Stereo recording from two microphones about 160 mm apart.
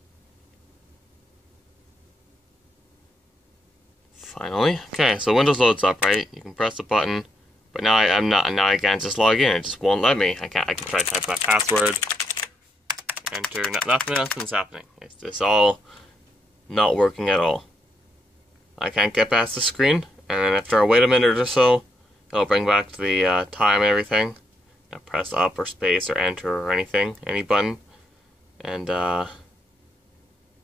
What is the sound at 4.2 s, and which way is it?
Speech, centre (ahead or behind).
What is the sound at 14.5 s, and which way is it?
Speech, 5° right (ahead or behind).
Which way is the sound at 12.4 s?
30° left (ahead or behind).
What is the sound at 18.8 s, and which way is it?
Speech, 5° right (ahead or behind).